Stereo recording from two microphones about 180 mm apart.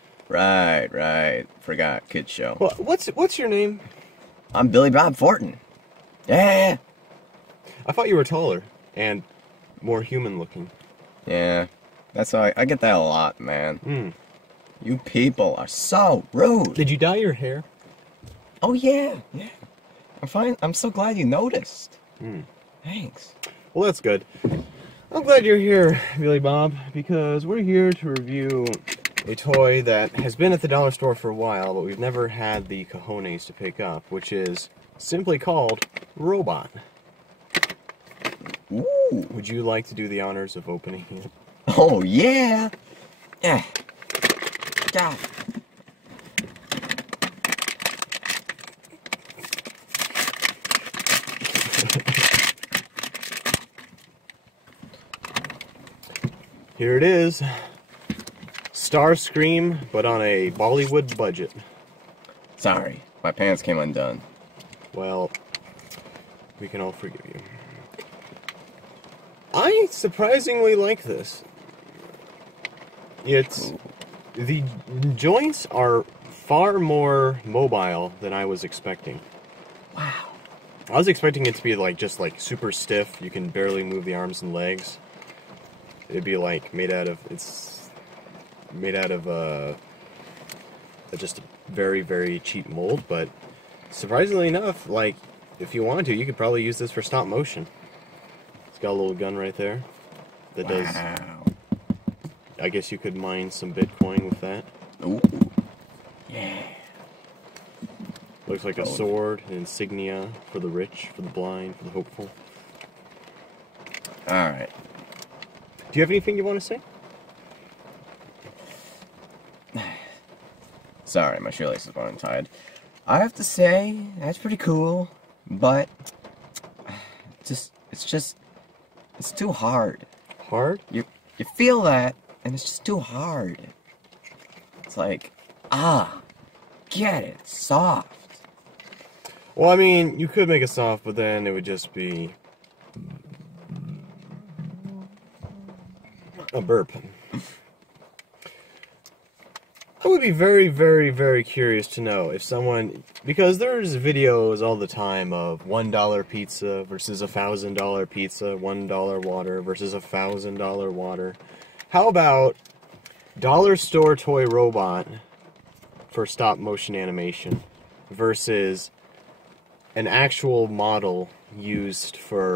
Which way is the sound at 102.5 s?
15° right (ahead or behind).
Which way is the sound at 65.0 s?
15° right (ahead or behind).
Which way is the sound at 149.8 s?
20° right (ahead or behind).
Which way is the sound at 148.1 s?
15° right (ahead or behind).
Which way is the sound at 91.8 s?
15° right (ahead or behind).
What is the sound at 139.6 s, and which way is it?
Speech, 20° right (ahead or behind).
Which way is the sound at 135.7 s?
25° left (ahead or behind).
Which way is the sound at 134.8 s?
25° left (ahead or behind).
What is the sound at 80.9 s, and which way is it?
Speech, 10° right (ahead or behind).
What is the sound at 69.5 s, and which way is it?
Speech, 15° right (ahead or behind).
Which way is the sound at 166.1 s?
15° right (ahead or behind).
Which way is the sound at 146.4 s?
15° right (ahead or behind).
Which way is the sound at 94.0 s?
15° right (ahead or behind).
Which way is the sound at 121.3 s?
20° left (ahead or behind).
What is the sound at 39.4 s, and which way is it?
Speech, 15° right (ahead or behind).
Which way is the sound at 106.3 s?
25° left (ahead or behind).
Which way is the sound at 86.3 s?
15° right (ahead or behind).